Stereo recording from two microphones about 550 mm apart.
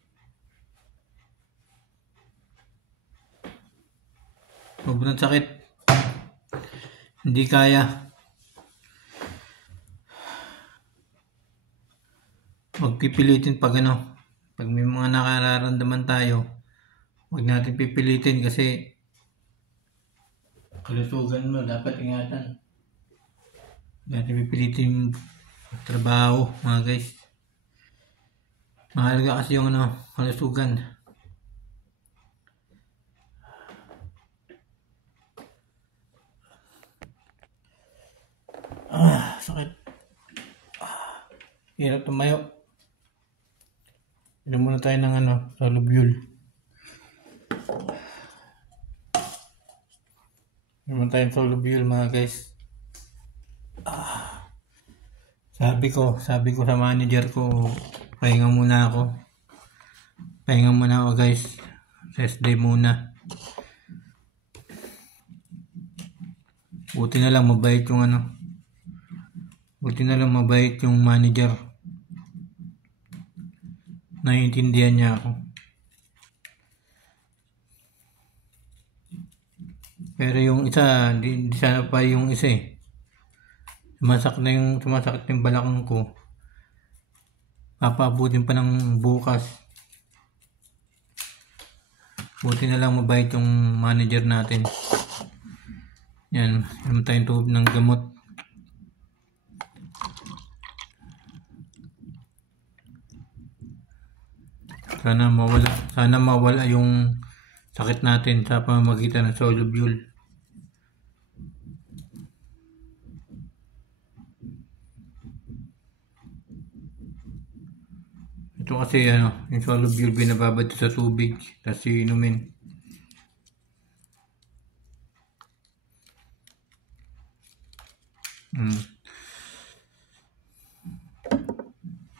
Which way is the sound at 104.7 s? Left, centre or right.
Left.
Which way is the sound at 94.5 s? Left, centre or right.
Left.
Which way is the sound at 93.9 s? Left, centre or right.
Left.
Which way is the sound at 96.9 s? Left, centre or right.
Left.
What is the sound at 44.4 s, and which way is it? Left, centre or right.
Speech, left.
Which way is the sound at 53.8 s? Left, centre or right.
Left.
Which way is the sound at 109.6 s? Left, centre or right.
Centre.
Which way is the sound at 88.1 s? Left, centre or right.
Left.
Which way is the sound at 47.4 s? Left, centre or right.
Left.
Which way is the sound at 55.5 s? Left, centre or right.
Left.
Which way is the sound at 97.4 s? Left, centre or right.
Centre.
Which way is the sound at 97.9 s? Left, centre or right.
Left.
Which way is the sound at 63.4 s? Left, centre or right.
Left.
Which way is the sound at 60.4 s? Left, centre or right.
Left.